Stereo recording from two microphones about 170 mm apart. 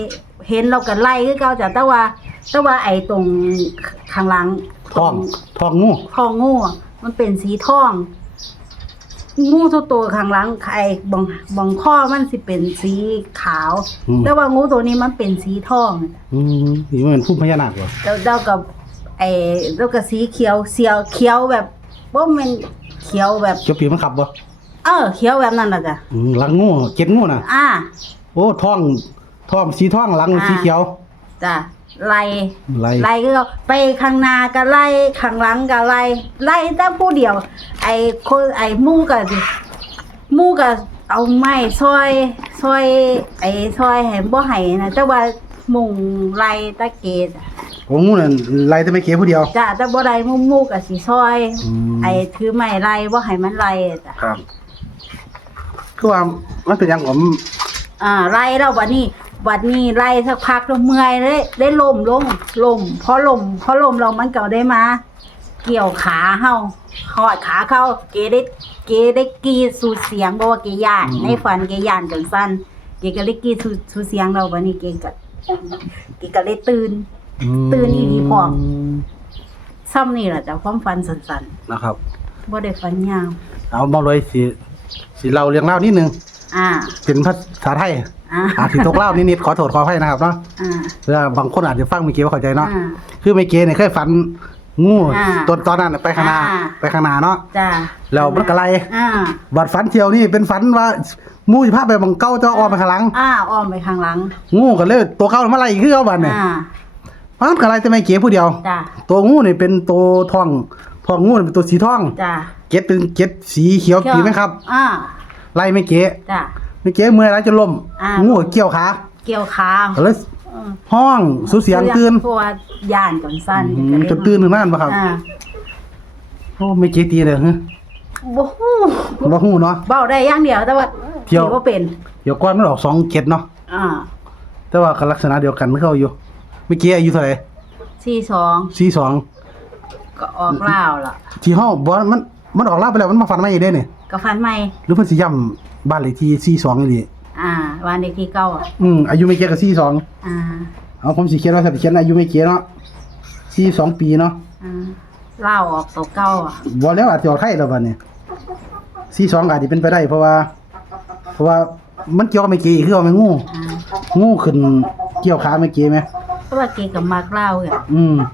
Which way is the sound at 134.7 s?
10° left (ahead or behind).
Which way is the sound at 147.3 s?
10° right (ahead or behind).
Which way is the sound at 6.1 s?
5° right (ahead or behind).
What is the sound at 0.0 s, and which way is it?
A woman's voice, 5° right (ahead or behind).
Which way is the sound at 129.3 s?
20° left (ahead or behind).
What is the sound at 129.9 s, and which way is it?
Speech, 5° right (ahead or behind).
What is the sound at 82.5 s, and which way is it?
Speech, 5° right (ahead or behind).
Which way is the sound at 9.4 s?
5° right (ahead or behind).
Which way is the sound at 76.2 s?
10° right (ahead or behind).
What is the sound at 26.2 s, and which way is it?
Speech, 40° left (ahead or behind).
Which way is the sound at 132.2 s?
10° left (ahead or behind).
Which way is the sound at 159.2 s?
20° left (ahead or behind).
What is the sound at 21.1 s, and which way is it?
Speech, 5° right (ahead or behind).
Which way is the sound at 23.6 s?
40° left (ahead or behind).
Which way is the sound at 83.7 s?
5° left (ahead or behind).